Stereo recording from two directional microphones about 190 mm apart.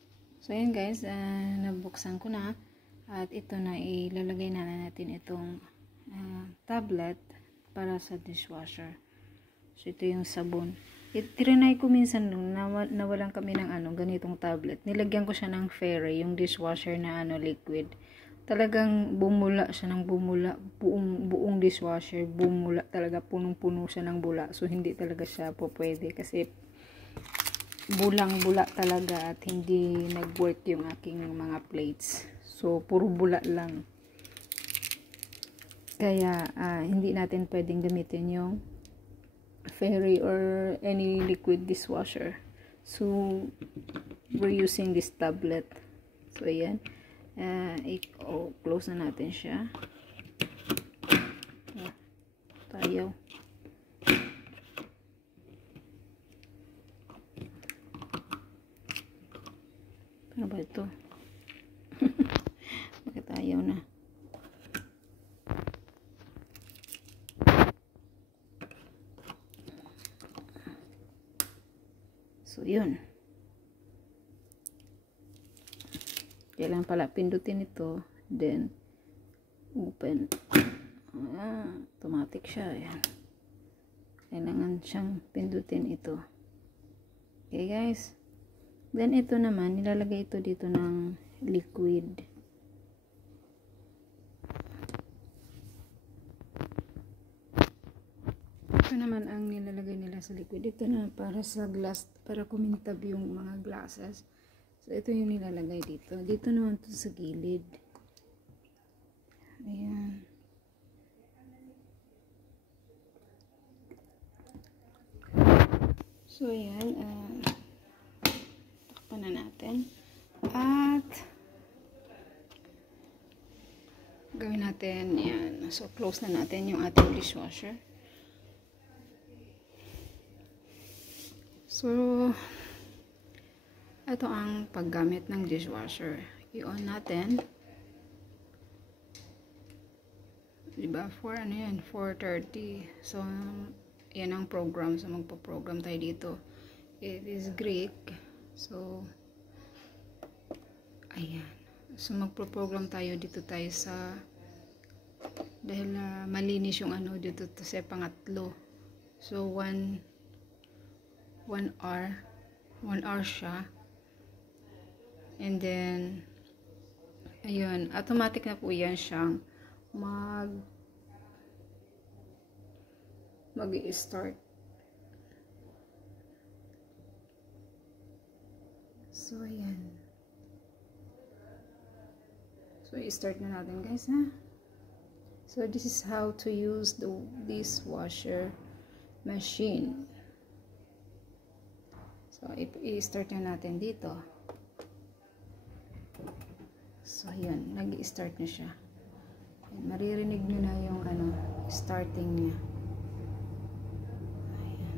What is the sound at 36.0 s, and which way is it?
Speech, 10° right (ahead or behind).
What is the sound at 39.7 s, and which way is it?
Speech, 10° right (ahead or behind).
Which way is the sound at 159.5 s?
Centre (ahead or behind).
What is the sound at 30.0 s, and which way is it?
Speech, 25° right (ahead or behind).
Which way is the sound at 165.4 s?
Centre (ahead or behind).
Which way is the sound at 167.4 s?
5° left (ahead or behind).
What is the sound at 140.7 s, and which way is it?
Speech, centre (ahead or behind).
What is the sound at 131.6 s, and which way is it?
Speech, 5° right (ahead or behind).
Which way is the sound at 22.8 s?
5° right (ahead or behind).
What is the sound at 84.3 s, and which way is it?
Speech, 5° right (ahead or behind).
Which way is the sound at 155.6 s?
Centre (ahead or behind).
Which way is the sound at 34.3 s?
70° right (ahead or behind).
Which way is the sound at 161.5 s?
Centre (ahead or behind).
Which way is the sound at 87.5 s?
5° right (ahead or behind).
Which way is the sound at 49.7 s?
35° right (ahead or behind).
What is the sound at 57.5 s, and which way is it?
Computer keyboard, 40° right (ahead or behind).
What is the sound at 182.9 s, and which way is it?
A woman's voice, 15° left (ahead or behind).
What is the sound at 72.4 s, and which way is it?
Speech, centre (ahead or behind).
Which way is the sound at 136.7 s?
Centre (ahead or behind).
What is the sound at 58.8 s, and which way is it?
Camera, 40° right (ahead or behind).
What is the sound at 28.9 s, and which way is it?
Speech, 5° left (ahead or behind).